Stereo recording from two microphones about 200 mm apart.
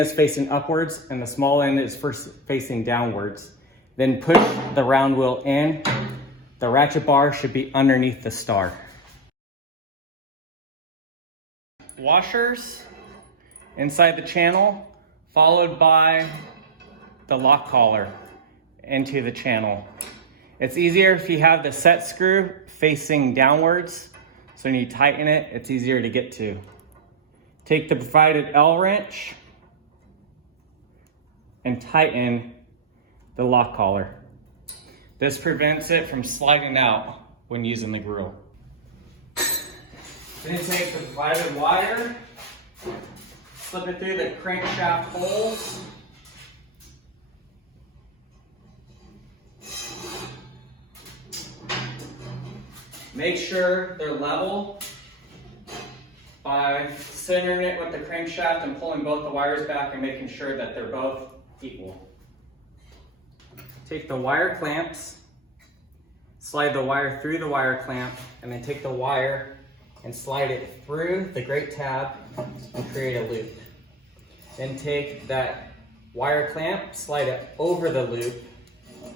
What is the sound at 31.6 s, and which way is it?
Speech, 50° right (ahead or behind).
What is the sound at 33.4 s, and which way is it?
Speech, 45° right (ahead or behind).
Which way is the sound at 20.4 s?
50° right (ahead or behind).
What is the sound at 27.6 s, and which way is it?
Speech, 45° right (ahead or behind).